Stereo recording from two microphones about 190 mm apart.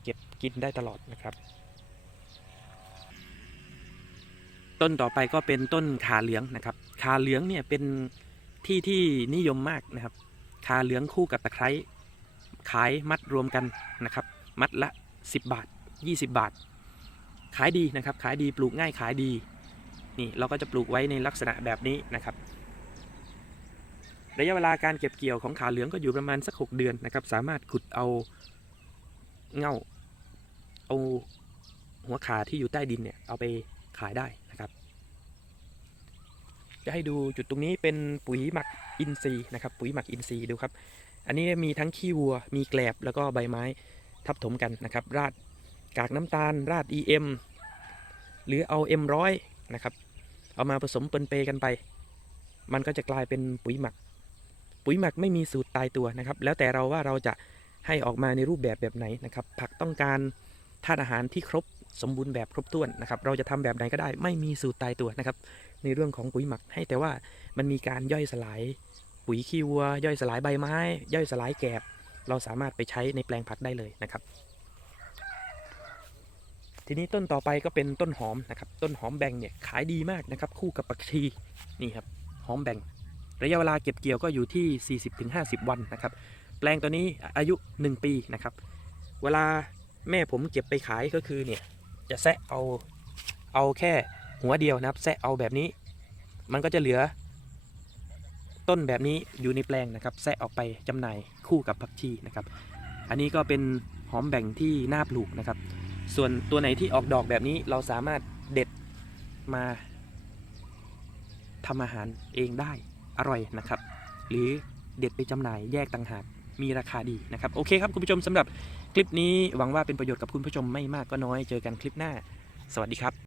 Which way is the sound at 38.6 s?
25° left (ahead or behind).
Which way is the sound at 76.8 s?
15° left (ahead or behind).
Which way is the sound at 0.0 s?
Centre (ahead or behind).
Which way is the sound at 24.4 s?
5° left (ahead or behind).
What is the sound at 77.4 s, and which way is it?
Speech, 5° left (ahead or behind).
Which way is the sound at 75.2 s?
50° left (ahead or behind).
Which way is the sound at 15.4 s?
10° right (ahead or behind).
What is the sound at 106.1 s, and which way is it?
Speech, centre (ahead or behind).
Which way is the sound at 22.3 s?
50° right (ahead or behind).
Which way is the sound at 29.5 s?
Centre (ahead or behind).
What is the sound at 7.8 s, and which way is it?
Speech, 15° right (ahead or behind).